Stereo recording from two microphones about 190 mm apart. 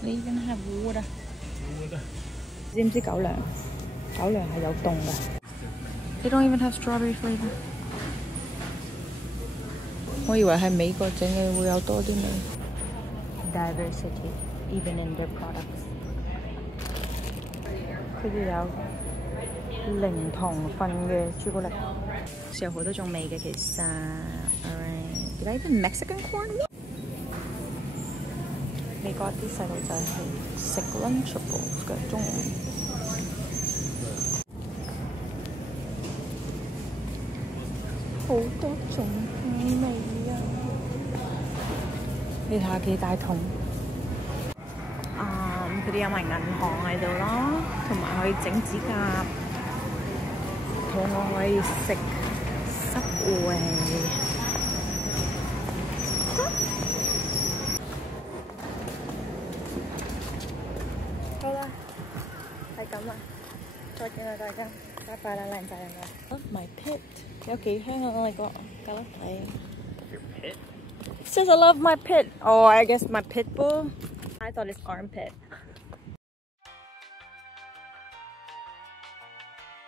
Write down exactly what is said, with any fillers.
We're gonna have water. Water. 知唔知狗糧？狗糧係有凍嘅。They don't even have strawberry flavor. 我以為係美國整嘅會有多啲味。Diversity, even in their products. 佢哋有零糖分嘅朱古力，有好多種味嘅其實。Alright, did I even Mexican corn? 美國啲細路仔係食 Lunchables 嘅中午。好多種味啊！你睇下幾大桶。啊，佢哋有埋銀行喺度咯，同埋可以整指甲。肚餓可以食Subway。好啦，係咁啦，再見啦大家，拜拜啦靚仔靚仔。My pet 有幾香啊！你個格粒睇。Your pet? It says I love my pet. Oh, I guess my pit bull. I thought it's armpit.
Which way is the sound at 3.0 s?
15° left (ahead or behind).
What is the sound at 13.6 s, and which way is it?
Speech, 15° left (ahead or behind).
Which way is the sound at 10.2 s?
5° left (ahead or behind).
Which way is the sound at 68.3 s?
45° left (ahead or behind).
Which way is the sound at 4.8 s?
15° left (ahead or behind).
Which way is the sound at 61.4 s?
30° left (ahead or behind).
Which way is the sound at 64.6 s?
20° left (ahead or behind).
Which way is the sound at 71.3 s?
30° left (ahead or behind).